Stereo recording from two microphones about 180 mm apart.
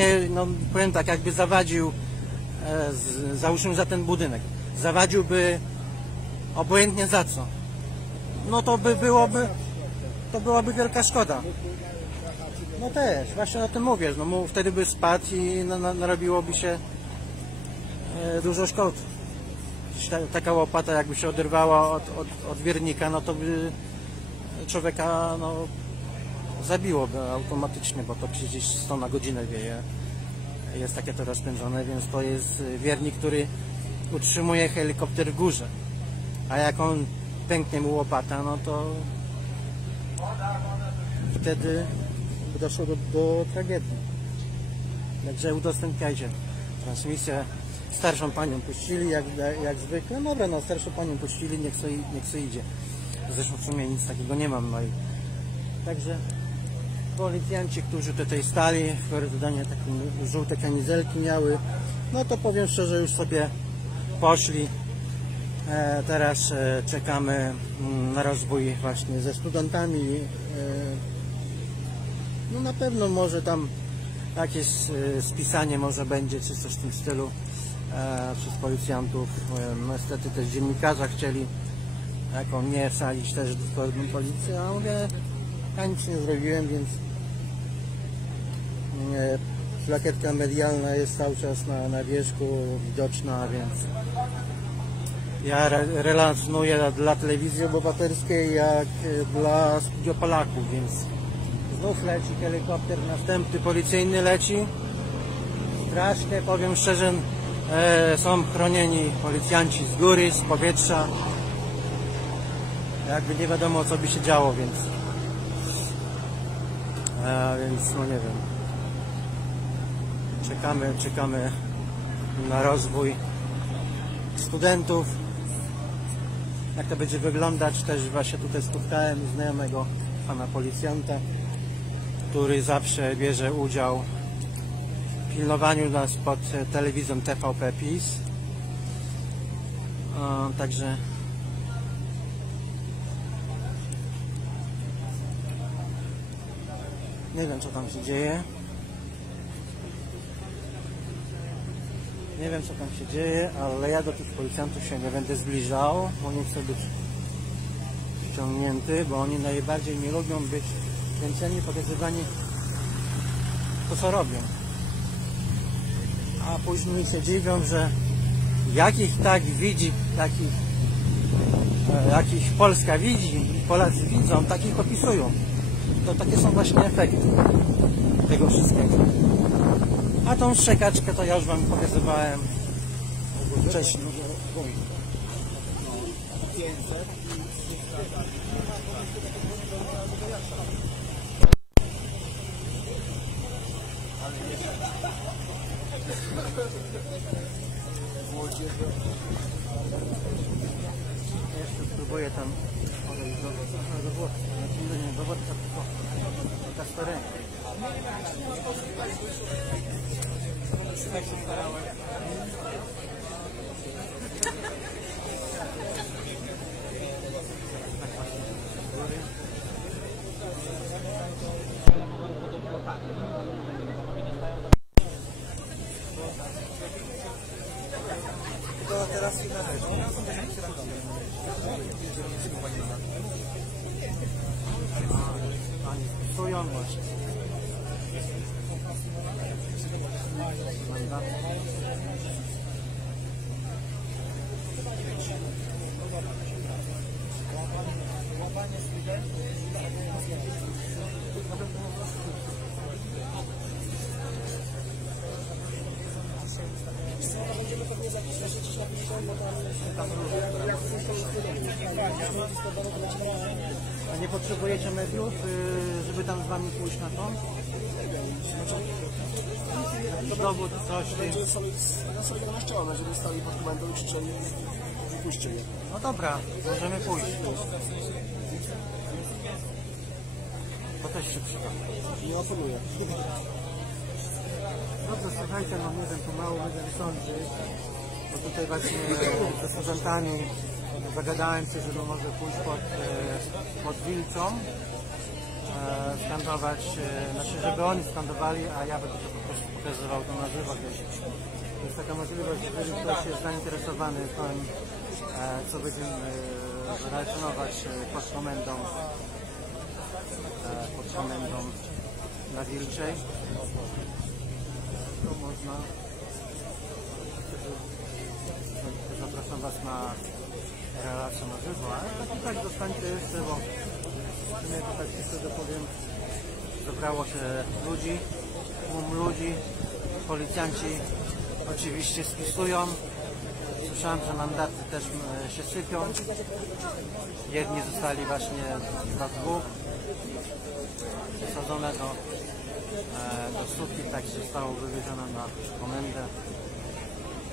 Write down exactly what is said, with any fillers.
No, powiem tak, jakby zawadził, e, z, załóżmy za ten budynek, zawadziłby obojętnie za co, no to by byłoby, to byłaby wielka szkoda. No też, właśnie o tym mówię, no mu wtedy by spadł i na, na, narobiłoby się e, dużo szkód. Ta, taka łopata jakby się oderwała od, od, od wiernika, no to by człowieka no, zabiłoby automatycznie, bo to przecież sto na godzinę wieje. Jest takie to rozpędzone, więc to jest wiernik, który utrzymuje helikopter w górze. A jak on pęknie mu łopata, no to wtedy doszło do, do tragedii. Także udostępniajcie transmisję. Starszą panią puścili, jak, jak zwykle. No dobra, no starszą panią puścili, niech sobie, niech sobie idzie. Zresztą w sumie nic takiego nie mam. No i także policjanci, którzy tutaj stali, w dodanie takie żółte kamizelki miały, no to powiem szczerze, już sobie poszli. E, teraz e, czekamy na rozwój właśnie ze studentami. E, no na pewno może tam jakieś e, spisanie może będzie, czy coś w tym stylu e, przez policjantów. E, no, niestety też dziennikarze chcieli jako mnie wsadzić też do składu policji, a mówię, ja nic nie zrobiłem, więc e, plakietka medialna jest cały czas na, na wierzchu widoczna, więc ja re, relacjonuję dla telewizji obywatelskiej jak dla Studio Polaków, więc znów leci helikopter, następny policyjny leci. Strasznie, powiem szczerze, e, są chronieni policjanci z góry, z powietrza. Jakby nie wiadomo, co by się działo, więc e, więc no nie wiem. Czekamy, czekamy na rozwój studentów. Jak to będzie wyglądać, też właśnie tutaj spotkałem znajomego pana policjanta, który zawsze bierze udział w pilnowaniu nas pod telewizją T V P PiS. O, także nie wiem, co tam się dzieje. Nie wiem, co tam się dzieje, ale ja do tych policjantów się nie będę zbliżał, bo nie chcę być ściągnięty, bo oni najbardziej nie lubią być kręceni, pokazywani to, co robią. A później się dziwią, że jak ich tak widzi, jak ich, jak ich Polska widzi i Polacy widzą, tak ich opisują. To takie są właśnie efekty tego wszystkiego. A tą szczekaczkę to ja już wam pokazywałem wcześniej. Jeszcze spróbuję tam odejść do, do Włoch, znaczy nie do Włoch, do Kaspereni. Tak się starałem. To teraz jedna rzecz. Pani stoją właśnie. Będziemy pewnie zapisać na piśmie, bo tam jak a nie potrzebujecie mediów, żeby tam z wami pójść na to? Dowód, coś na sobie namieszczone, żeby stali pod komendą i krzyczeli i wypuśćcie je. No dobra, możemy pójść. To też się przyda. Nie oponuję. Dobrze, słuchajcie, mam jeden pomału, jeden sądzy, bo tutaj właśnie ze studentami zagadałem się, żeby może pójść pod, pod Wilczą, e, skandować, e, znaczy żeby oni skandowali, a ja będę to po prostu pokazywał to na żywo. Jest taka możliwość, jeżeli ktoś jest zainteresowany tym, e, co będziemy e, relacjonować pod komendą, e, pod komendą na Wilczej. To można. Zapraszam Was na relację na żywo, ale tak i tak zostańcie jeszcze, bo mnie to tak się wtedy powiem, zebrało się ludzi, tłum ludzi, policjanci oczywiście spisują. Słyszałem, że mandaty też się sypią. Jedni zostali właśnie za dwóch przesadzone do do stópki, tak zostało wywiezione na komendę.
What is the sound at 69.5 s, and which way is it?
Speech, 20° left (ahead or behind).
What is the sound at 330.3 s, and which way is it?
Speech, centre (ahead or behind).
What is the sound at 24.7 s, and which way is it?
Speech, centre (ahead or behind).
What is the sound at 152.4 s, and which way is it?
Speech, centre (ahead or behind).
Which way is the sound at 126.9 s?
10° left (ahead or behind).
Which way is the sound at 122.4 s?
5° left (ahead or behind).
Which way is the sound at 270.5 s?
Centre (ahead or behind).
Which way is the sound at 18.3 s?
15° left (ahead or behind).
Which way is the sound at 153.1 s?
15° right (ahead or behind).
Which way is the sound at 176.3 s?
Centre (ahead or behind).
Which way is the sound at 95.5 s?
5° left (ahead or behind).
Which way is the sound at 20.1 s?
5° left (ahead or behind).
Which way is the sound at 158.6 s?
10° right (ahead or behind).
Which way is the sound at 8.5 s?
10° left (ahead or behind).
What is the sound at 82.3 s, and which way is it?
Speech, 10° left (ahead or behind).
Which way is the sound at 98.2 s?
20° left (ahead or behind).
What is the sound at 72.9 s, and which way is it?
Speech, 20° left (ahead or behind).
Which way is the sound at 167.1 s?
15° left (ahead or behind).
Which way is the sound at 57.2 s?
Centre (ahead or behind).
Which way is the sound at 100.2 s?
Centre (ahead or behind).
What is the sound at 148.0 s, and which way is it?
Speech, 15° left (ahead or behind).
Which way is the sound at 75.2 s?
10° left (ahead or behind).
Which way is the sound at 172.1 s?
Centre (ahead or behind).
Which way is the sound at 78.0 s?
Centre (ahead or behind).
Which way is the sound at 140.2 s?
5° left (ahead or behind).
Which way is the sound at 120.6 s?
10° left (ahead or behind).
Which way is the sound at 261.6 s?
55° right (ahead or behind).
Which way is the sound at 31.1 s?
10° left (ahead or behind).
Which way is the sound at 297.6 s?
10° right (ahead or behind).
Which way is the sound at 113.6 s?
10° left (ahead or behind).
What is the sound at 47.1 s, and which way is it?
Speech, centre (ahead or behind).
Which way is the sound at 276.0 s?
Centre (ahead or behind).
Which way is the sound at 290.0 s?
15° right (ahead or behind).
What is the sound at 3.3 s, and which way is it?
Speech, centre (ahead or behind).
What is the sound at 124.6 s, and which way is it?
Speech, 20° left (ahead or behind).